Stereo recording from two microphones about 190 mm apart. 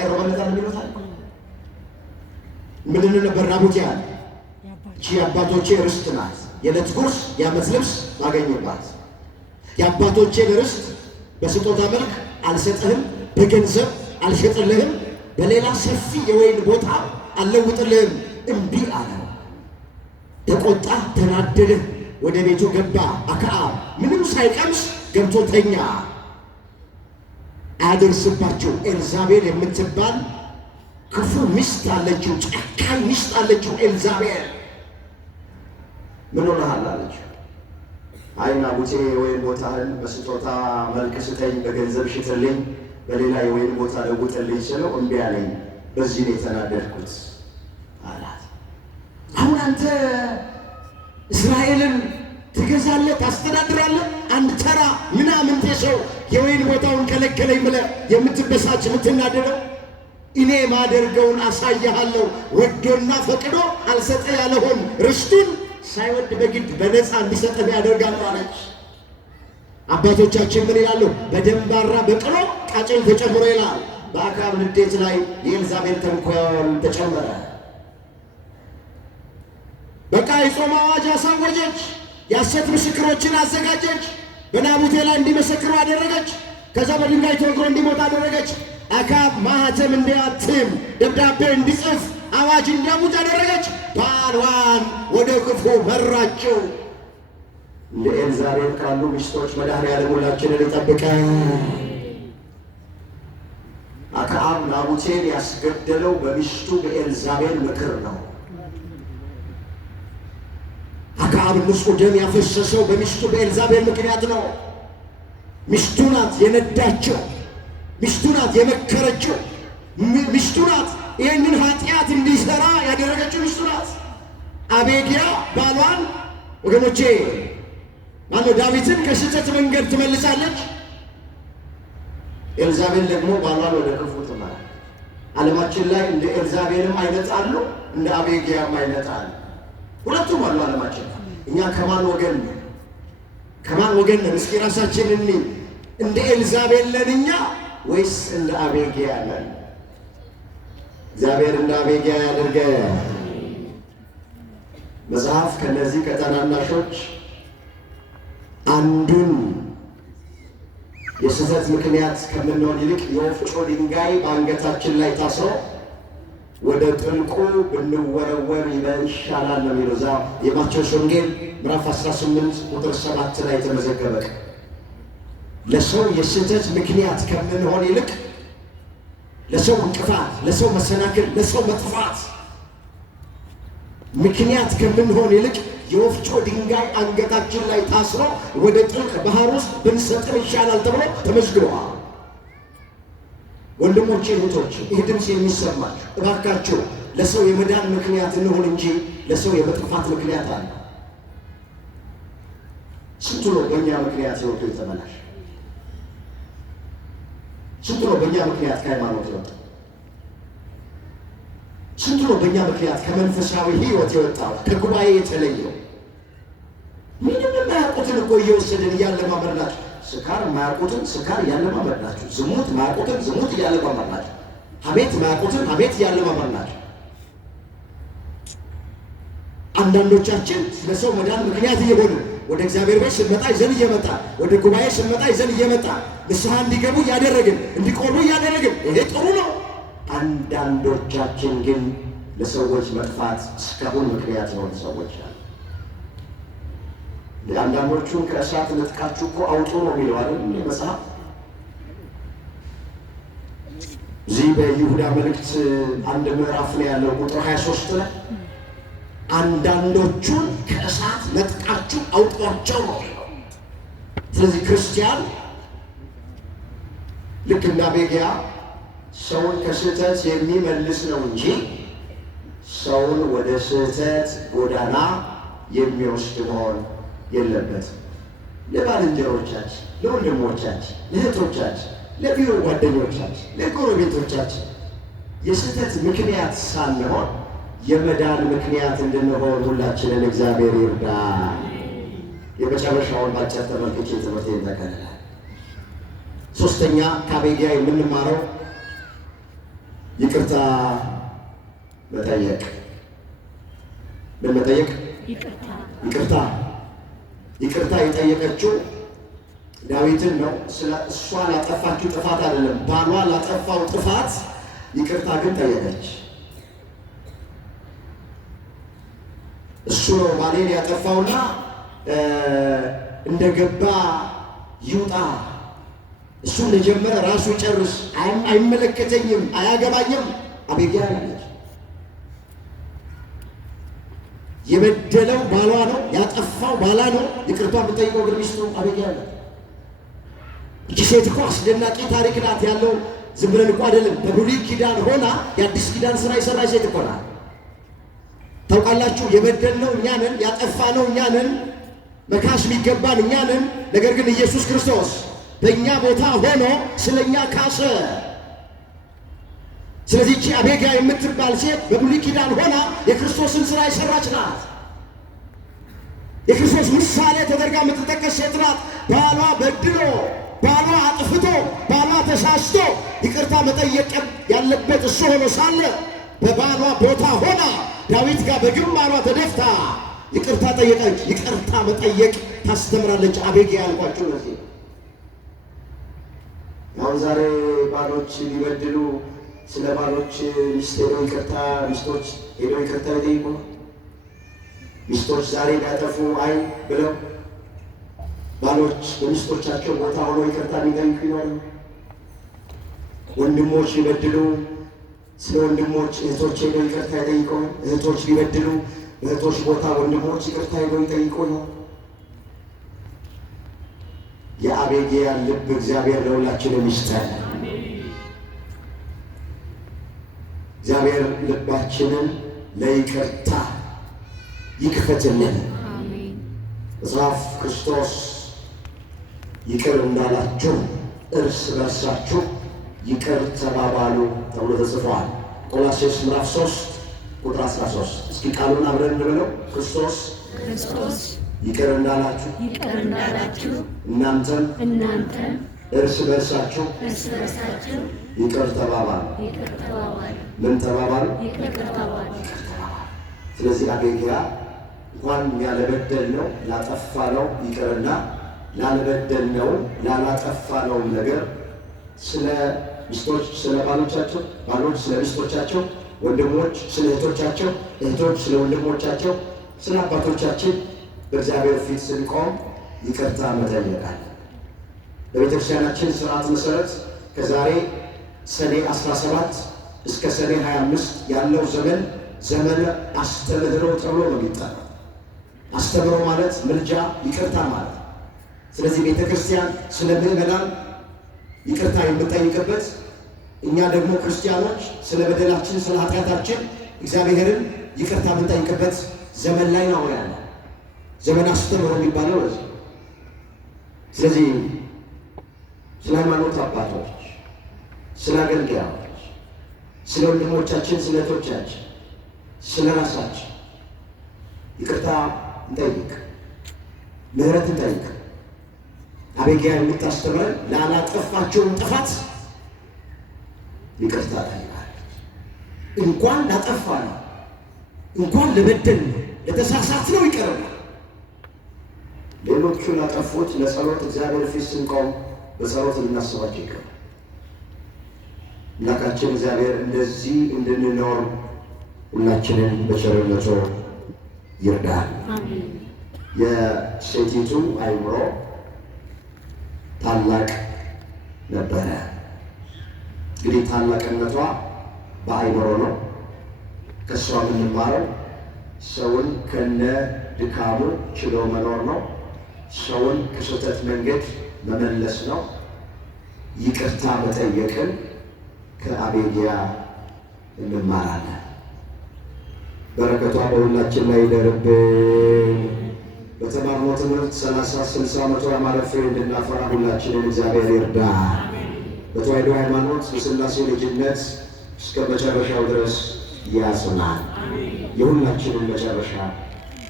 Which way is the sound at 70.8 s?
45° right (ahead or behind).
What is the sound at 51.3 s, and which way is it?
Speech, 45° right (ahead or behind).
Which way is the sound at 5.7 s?
10° left (ahead or behind).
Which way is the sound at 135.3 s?
45° right (ahead or behind).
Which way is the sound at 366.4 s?
40° right (ahead or behind).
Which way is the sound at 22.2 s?
45° right (ahead or behind).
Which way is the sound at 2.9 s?
45° right (ahead or behind).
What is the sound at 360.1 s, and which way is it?
A man's voice, 45° right (ahead or behind).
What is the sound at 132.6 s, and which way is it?
A man's voice, 45° right (ahead or behind).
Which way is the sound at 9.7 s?
45° right (ahead or behind).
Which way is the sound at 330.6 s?
45° right (ahead or behind).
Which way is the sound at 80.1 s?
45° right (ahead or behind).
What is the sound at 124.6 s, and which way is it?
A man's voice, 45° right (ahead or behind).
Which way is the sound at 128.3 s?
45° right (ahead or behind).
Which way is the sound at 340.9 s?
45° right (ahead or behind).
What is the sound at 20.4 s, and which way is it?
A man's voice, 45° right (ahead or behind).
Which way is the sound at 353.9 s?
45° right (ahead or behind).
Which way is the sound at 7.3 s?
45° right (ahead or behind).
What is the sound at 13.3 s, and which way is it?
A man's voice, 45° right (ahead or behind).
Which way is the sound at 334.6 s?
50° right (ahead or behind).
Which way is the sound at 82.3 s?
45° right (ahead or behind).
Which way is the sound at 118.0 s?
45° right (ahead or behind).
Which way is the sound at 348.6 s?
45° right (ahead or behind).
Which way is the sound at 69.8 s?
45° right (ahead or behind).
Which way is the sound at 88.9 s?
45° right (ahead or behind).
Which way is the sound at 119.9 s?
45° right (ahead or behind).